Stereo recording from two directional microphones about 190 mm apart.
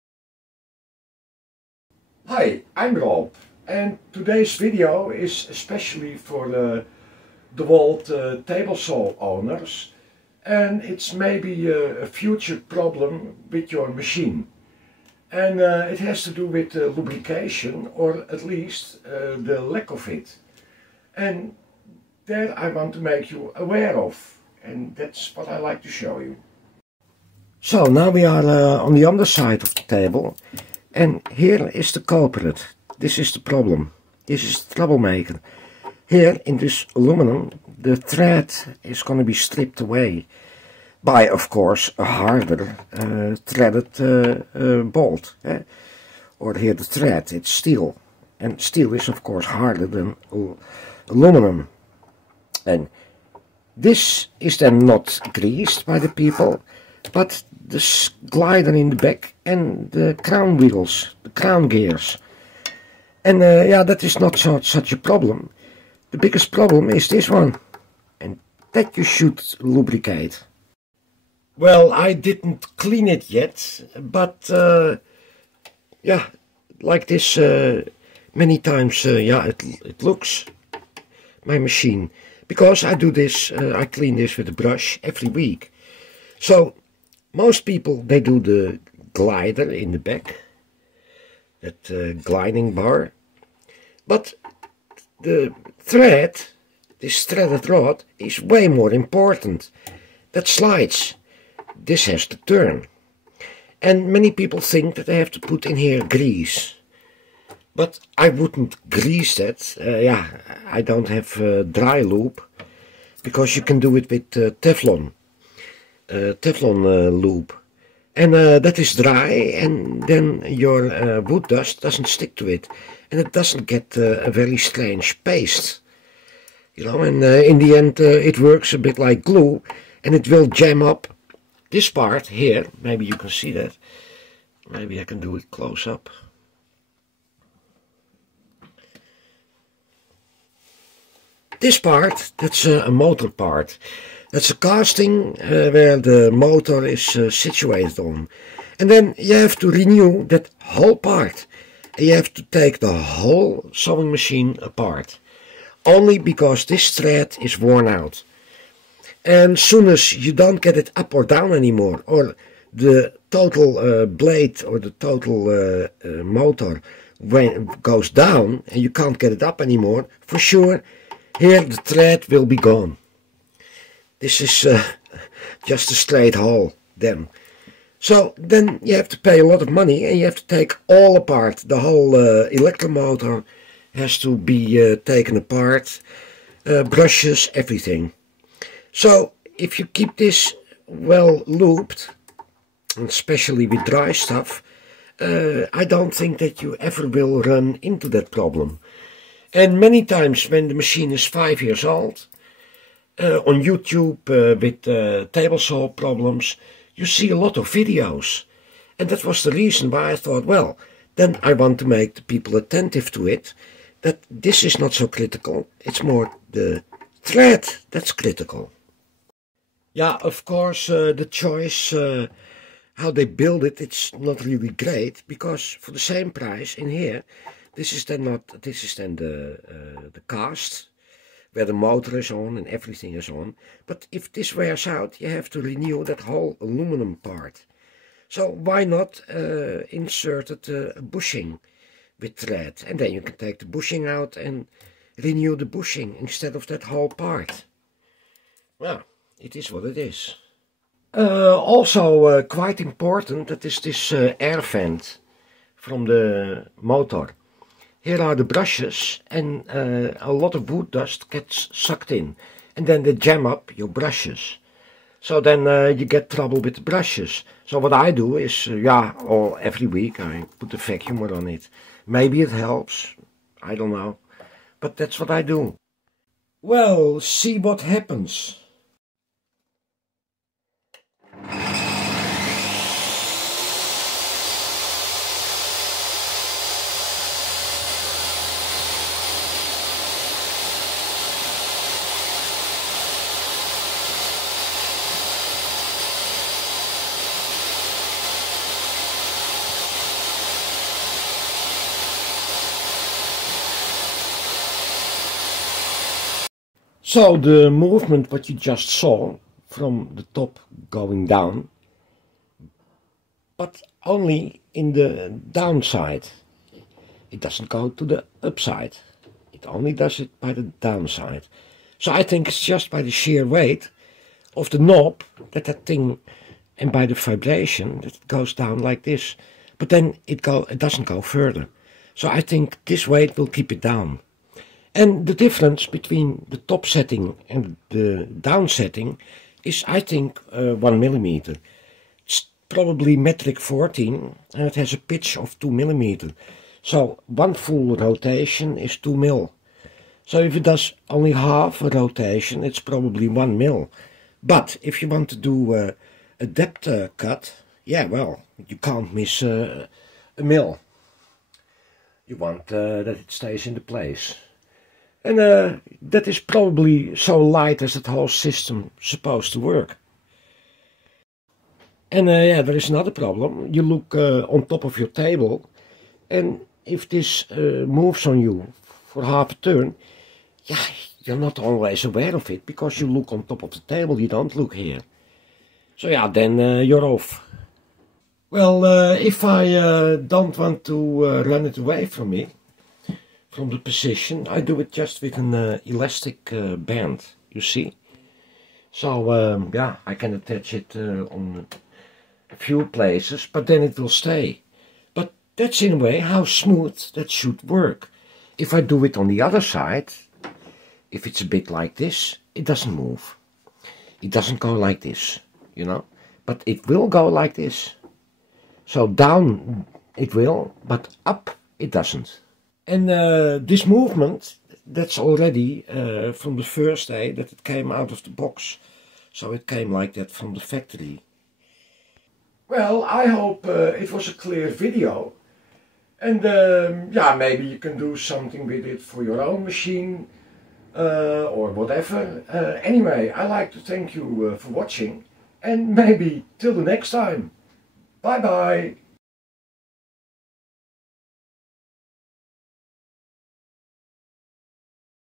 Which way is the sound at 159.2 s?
50° left (ahead or behind).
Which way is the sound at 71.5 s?
40° left (ahead or behind).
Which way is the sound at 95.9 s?
45° left (ahead or behind).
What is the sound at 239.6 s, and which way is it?
Speech, 55° left (ahead or behind).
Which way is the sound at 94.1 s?
40° left (ahead or behind).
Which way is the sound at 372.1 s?
30° left (ahead or behind).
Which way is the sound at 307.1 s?
25° left (ahead or behind).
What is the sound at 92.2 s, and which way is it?
Speech, 45° left (ahead or behind).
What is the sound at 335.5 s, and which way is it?
Speech, 30° left (ahead or behind).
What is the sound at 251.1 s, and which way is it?
Speech, 15° left (ahead or behind).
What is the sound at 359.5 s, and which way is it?
Speech, 30° left (ahead or behind).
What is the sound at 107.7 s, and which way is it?
Speech, 35° left (ahead or behind).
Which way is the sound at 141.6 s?
50° left (ahead or behind).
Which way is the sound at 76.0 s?
40° left (ahead or behind).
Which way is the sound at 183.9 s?
45° left (ahead or behind).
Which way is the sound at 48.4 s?
15° left (ahead or behind).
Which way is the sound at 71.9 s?
40° left (ahead or behind).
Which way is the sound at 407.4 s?
25° left (ahead or behind).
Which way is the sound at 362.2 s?
15° left (ahead or behind).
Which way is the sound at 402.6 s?
10° left (ahead or behind).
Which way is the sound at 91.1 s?
40° left (ahead or behind).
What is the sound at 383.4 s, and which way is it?
Speech, 20° left (ahead or behind).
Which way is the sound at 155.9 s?
45° left (ahead or behind).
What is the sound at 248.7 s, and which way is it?
Speech, 30° left (ahead or behind).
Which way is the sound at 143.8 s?
40° left (ahead or behind).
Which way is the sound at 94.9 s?
45° left (ahead or behind).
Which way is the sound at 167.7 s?
50° left (ahead or behind).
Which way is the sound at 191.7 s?
55° left (ahead or behind).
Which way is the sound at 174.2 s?
45° left (ahead or behind).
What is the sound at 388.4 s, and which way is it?
Speech, 25° left (ahead or behind).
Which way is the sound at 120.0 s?
50° left (ahead or behind).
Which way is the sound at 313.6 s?
25° left (ahead or behind).